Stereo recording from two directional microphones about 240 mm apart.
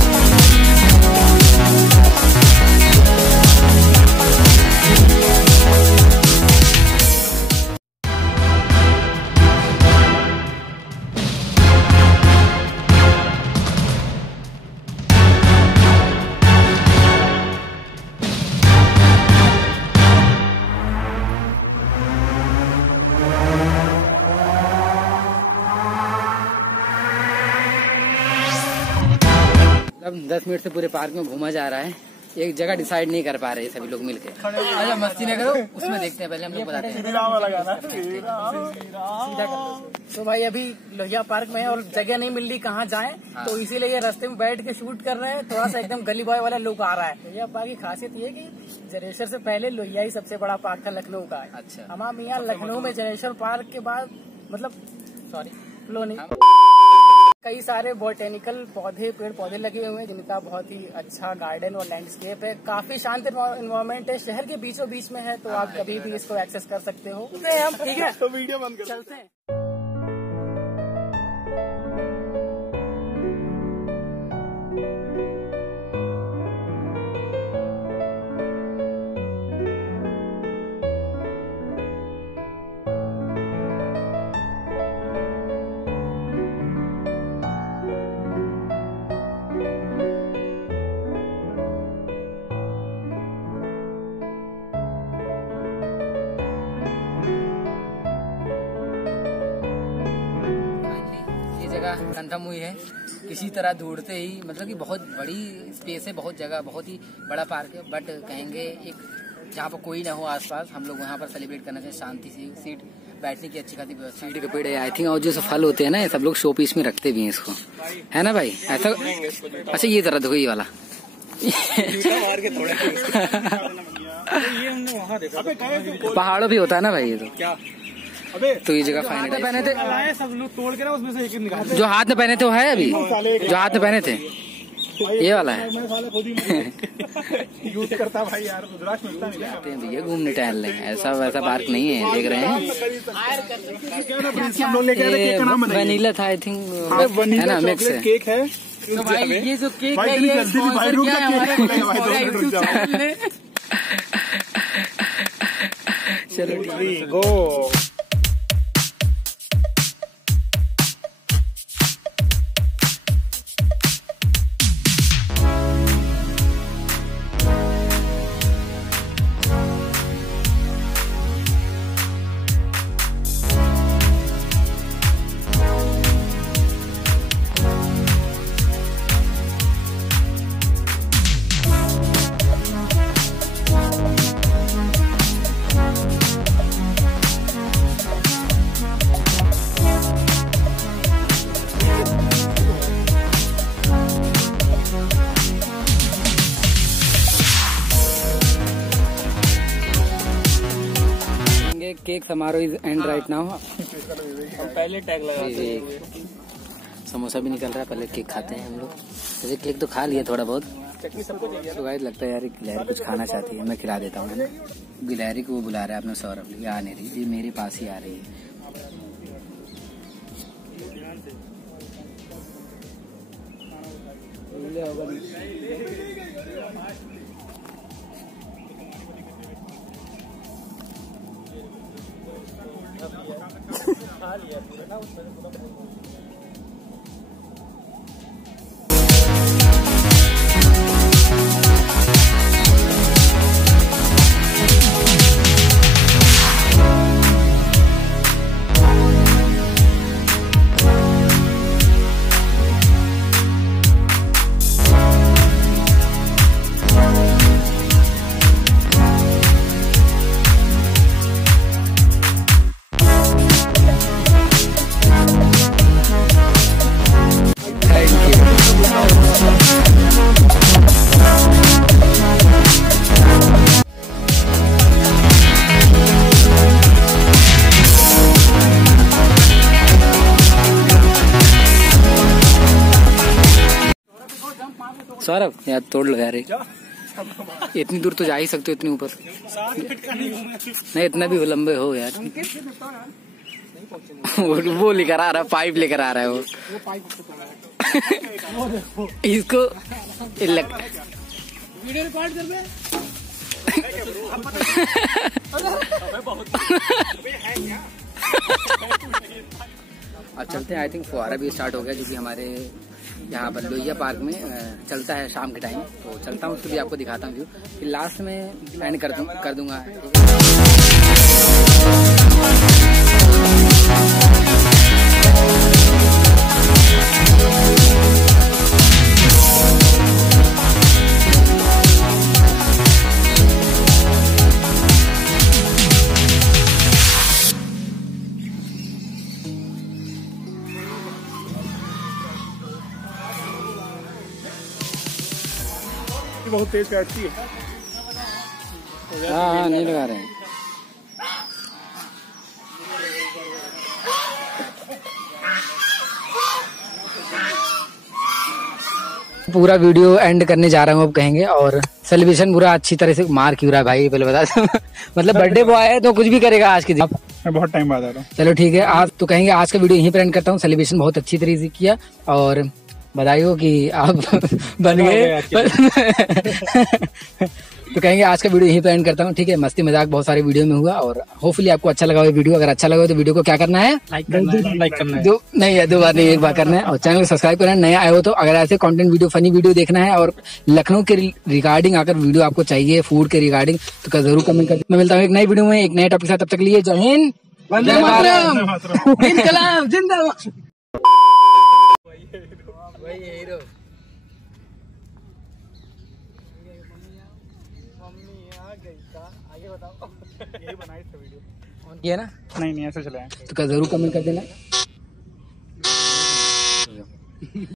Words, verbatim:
अब दस मिनट से पूरे पार्क में घूमा जा रहा है, एक जगह डिसाइड नहीं कर पा रहे सभी लोग मिलके। अच्छा मस्ती नहीं करो, उसमें देखते हैं, पहले हम लोग बताते हैं। तो भाई अभी लोहिया पार्क में है और जगह नहीं मिल रही कहाँ जाएं, हाँ। तो इसीलिए रास्ते में बैठ के शूट कर रहे हैं। थोड़ा सा एकदम गली बॉय वाला लुक आ रहा है। लोहिया पार्क की खासियत ये कि जनेश्वर से पहले लोहिया ही सबसे बड़ा पार्क था लखनऊ का। अच्छा, हमारे यहाँ लखनऊ में जनेश्वर पार्क के बाद मतलब सॉरी फ्लोनी कई सारे बोटेनिकल पौधे पेड़ पौधे लगे हुए हैं, जिनका बहुत ही अच्छा गार्डन और लैंडस्केप है। काफी शांत एनवायरनमेंट है, शहर के बीचों बीच में है, तो आप कभी भी इसको एक्सेस कर सकते हो। हम ठीक है तो वीडियो बंद कर चलते हैं। कंफर्म हुई है किसी तरह ढूंढते ही, मतलब कि बहुत बड़ी स्पेस है, बहुत जगह, बहुत ही बड़ा पार्क है, बट कहेंगे एक जहाँ पर कोई ना हो आसपास, हम लोग वहाँ पर सेलिब्रेट करना चाहिए। शांति से सीट बैठने की अच्छी खासी व्यवस्था, सीट के पेड़ है आई थिंक, और जो फल होते हैं ना सब लोग शो पीस में रखते भी हैं इसको, है ना भाई ऐसा। अच्छा ये तरह देखो ये वाला पहाड़ों भी होता है ना भाई ये तो क्या। तो ये जगह फाइनल पहने थे सब लोग तोड़ के ना उसमें से एक निकाल, जो हाथ में पहने थे वो है अभी, जो हाथ में पहने थे ये वाला है यूज करता भाई यार, रुद्राक्ष मिलता नहीं है। घूमने टहलने ऐसा वैसा पार्क नहीं है, देख रहे हैं। वनीला था आई थिंक, है ना मिक्स है केक है। तो भाई ये जो केक है ये स्पॉन्सर किया है हमारे यूट्यूब चैनल ने। चलो ठीक गो। केक समारोह इज एंड राइट नाउ। हम पहले टैग लगाते हैं। समोसा भी निकल रहा है, पहले केक खाते हैं हम लोग। जैसे केक तो खा लिया थोड़ा बहुत, चटनी सबको चाहिए। तो गाइस लगता है यार गिलहरी कुछ खाना चाहती है, मैं खिला देता हूँ। गिलहरी को वो बुला रहा है अपना सौरभ, ये आ नहीं रही, ये मेरे पास ही आ रही है। खा लिया पूरा ना उसमें पूरा सौरभ यार तोड़ लो यार, इतनी दूर तो जा ही सकते हो, इतनी ऊपर नहीं, इतना भी लंबे हो यार। वो लेकर आ रहा है, पाइप लेकर आ रहा है वो इसको वीडियो रिकॉर्ड कर दे। अब चलते हैं, आई थिंक फुहारा भी स्टार्ट हो गया, जो कि हमारे यहाँ पर लोहिया पार्क में चलता है शाम के टाइम। तो चलता हूँ, उसको भी आपको दिखाता हूँ व्यू, फिर लास्ट में एंड कर दूँ कर दूंगा ठीक बहुत तेज काटती है। हाँ नहीं लगा रहे हैं। पूरा वीडियो एंड करने जा रहा हूँ अब कहेंगे, और सेलिब्रेशन पूरा अच्छी तरह से मार क्यों रहा है भाई पहले बता दो। मतलब बर्थडे बॉय है तो कुछ भी करेगा आज के दिन। मैं बहुत टाइम बाद आ रहा हूँ। चलो ठीक है, आज तो कहेंगे आज का वीडियो यहीं पर एंड करता हूँ। सेलिब्रेशन बहुत अच्छी तरीके से किया और बधाई हो कि आप बन गए। तो कहेंगे आज का वीडियो यहीं पे एंड करता हूँ ठीक है। मस्ती मजाक बहुत सारे वीडियो में हुआ और होपफुली आपको अच्छा लगा वीडियो। अगर अच्छा लगा तो वीडियो को क्या करना है, लाइक करना है, लाइक करना है, दो नहीं है दो बार नहीं एक बार करना है, और चैनल को सब्सक्राइब करना है। नया आए हो तो अगर ऐसे कंटेंट वीडियो फनी वीडियो देखना है और लखनऊ के रिगार्डिंग अगर वीडियो आपको चाहिए फूड के रिगार्डिंग तो जरूर कमेंट कर। मैं मिलता हूँ एक नई वीडियो में एक नए टॉपिक के साथ, तब तक के लिए जय हिंद, वंदे मातरम, इनकलाब जिंदाबाद। वही हीरो आगे बताओ। यही बनाई था वीडियो ये ना? नहीं नहीं ऐसे चलाया तो क्या जरूर कमेंट कर देना।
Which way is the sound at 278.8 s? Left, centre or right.
Centre.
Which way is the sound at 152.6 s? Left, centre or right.
Centre.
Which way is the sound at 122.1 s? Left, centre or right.
Right.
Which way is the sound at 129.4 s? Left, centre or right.
Centre.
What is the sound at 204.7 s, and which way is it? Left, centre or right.
Speech, left.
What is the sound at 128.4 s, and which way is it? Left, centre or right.
Speech, centre.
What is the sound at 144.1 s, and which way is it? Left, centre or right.
Speech, centre.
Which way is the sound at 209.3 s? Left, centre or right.
Centre.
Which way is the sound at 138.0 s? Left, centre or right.
Centre.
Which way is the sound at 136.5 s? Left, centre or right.
Centre.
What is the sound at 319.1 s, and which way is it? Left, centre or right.
Speech, centre.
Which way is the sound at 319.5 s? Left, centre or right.
Centre.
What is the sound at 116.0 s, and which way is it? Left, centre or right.
Speech, centre.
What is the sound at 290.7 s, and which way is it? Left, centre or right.
A man's voice, centre.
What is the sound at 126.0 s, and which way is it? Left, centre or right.
Speech, centre.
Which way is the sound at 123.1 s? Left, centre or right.
Centre.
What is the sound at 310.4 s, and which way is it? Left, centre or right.
Speech, centre.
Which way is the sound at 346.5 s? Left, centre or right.
Left.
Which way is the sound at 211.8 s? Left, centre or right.
Centre.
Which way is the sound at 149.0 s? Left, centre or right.
Right.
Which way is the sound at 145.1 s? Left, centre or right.
Centre.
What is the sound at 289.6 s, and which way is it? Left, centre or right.
Speech, right.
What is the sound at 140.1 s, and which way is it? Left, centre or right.
Speech, centre.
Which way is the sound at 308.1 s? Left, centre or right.
Centre.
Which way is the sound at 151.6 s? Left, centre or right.
Centre.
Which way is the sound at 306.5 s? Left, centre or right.
Centre.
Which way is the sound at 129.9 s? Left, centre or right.
Right.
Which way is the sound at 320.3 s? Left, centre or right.
Centre.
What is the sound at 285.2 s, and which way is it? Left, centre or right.
Speech, centre.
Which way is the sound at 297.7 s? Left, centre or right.
Centre.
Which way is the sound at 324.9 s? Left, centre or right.
Centre.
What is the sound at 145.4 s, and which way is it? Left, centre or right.
Speech, centre.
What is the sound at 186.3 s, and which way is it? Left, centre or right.
Music, centre.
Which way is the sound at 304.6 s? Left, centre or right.
Centre.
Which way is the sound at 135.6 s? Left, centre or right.
Centre.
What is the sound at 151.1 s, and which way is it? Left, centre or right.
Speech, centre.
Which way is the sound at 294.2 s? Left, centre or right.
Centre.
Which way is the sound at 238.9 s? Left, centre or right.
Centre.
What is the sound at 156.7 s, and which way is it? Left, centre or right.
Speech, centre.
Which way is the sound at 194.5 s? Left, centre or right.
Centre.